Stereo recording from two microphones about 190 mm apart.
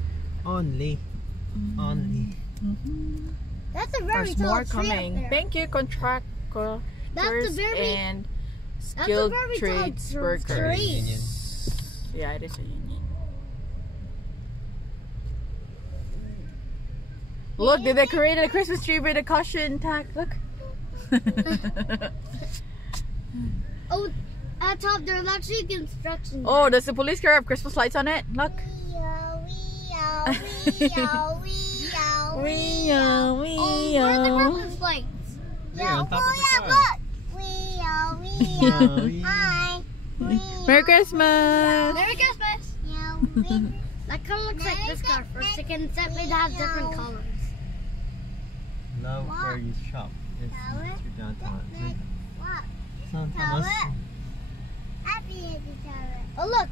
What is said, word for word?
Only. Only. Mm-hmm. That's a very There's tall more coming. There. Thank you, contractors and skilled trades workers. Yeah, it is a union. Look, they decorated a Christmas tree with a caution tag. Look. Oh, at top there's actually construction. Oh, does the police car have Christmas lights on it? Look. Wee oh, wee oh. Where are the Christmas lights? Yeah, on top of the car. Wee oh, wee oh. Hi. Merry Christmas. Merry Christmas. That kind of looks like this car for a second, except it has different colors. Love where you shop. It's your downtown. Happy. Oh look.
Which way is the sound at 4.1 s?
20° left (ahead or behind).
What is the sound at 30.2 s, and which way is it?
Speech, 10° left (ahead or behind).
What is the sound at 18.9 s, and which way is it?
Speech, 10° left (ahead or behind).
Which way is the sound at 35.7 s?
10° left (ahead or behind).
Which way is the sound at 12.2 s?
25° left (ahead or behind).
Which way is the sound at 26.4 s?
15° left (ahead or behind).